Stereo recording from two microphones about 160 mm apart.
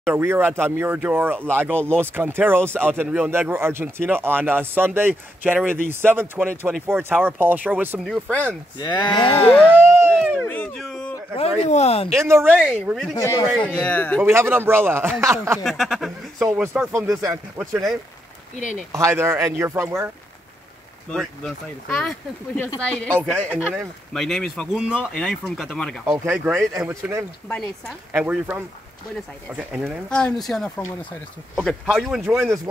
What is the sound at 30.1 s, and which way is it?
Speech, 5° left (ahead or behind).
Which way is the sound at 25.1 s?
5° left (ahead or behind).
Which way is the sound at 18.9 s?
20° right (ahead or behind).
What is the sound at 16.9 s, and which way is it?
Speech, 15° right (ahead or behind).